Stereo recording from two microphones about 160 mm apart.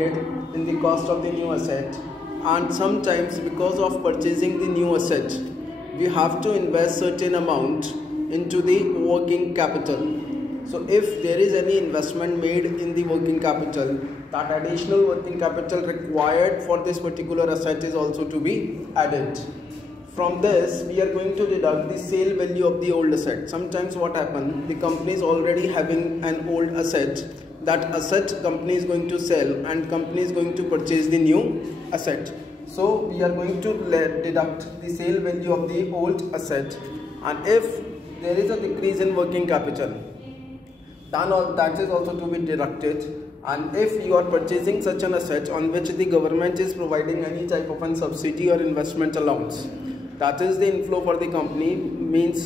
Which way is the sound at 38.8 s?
25° right (ahead or behind).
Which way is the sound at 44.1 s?
25° right (ahead or behind).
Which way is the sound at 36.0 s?
25° right (ahead or behind).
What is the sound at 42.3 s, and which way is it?
A man's voice, 25° right (ahead or behind).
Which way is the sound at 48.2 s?
25° right (ahead or behind).